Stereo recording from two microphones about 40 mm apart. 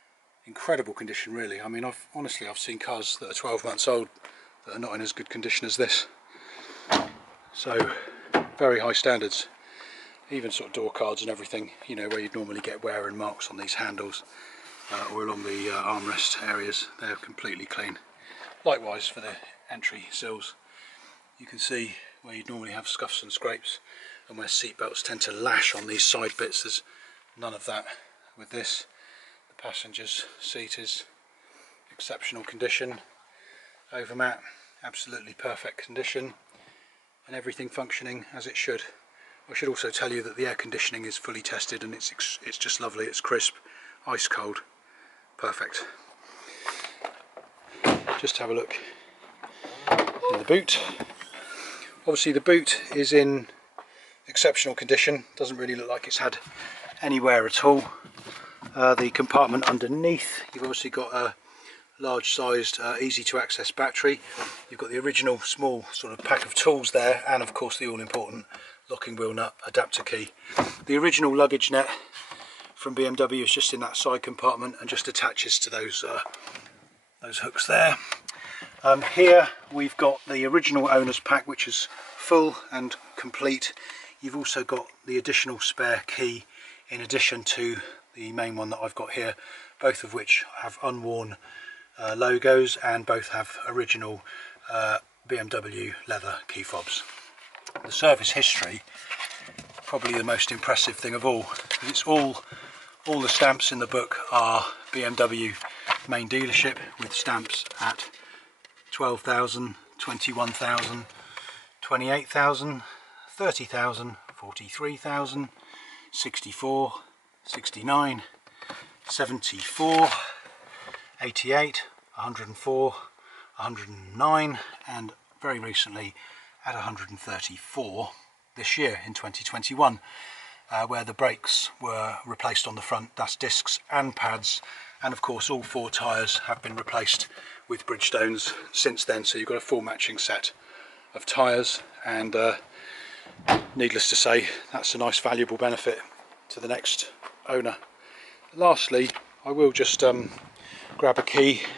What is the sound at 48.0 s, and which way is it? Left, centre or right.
Speech, centre.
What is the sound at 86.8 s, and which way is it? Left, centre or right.
Speech, centre.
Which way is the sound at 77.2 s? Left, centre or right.
Centre.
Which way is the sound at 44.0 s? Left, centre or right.
Centre.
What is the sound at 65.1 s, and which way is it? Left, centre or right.
Speech, centre.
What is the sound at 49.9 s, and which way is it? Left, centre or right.
Door, left.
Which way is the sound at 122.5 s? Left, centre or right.
Centre.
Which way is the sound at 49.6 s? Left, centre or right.
Centre.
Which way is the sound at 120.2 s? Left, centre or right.
Centre.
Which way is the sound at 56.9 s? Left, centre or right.
Centre.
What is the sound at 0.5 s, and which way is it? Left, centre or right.
Speech, centre.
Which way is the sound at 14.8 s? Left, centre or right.
Left.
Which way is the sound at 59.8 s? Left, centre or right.
Left.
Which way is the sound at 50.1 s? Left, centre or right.
Centre.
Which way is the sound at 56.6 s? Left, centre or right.
Left.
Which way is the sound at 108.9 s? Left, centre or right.
Centre.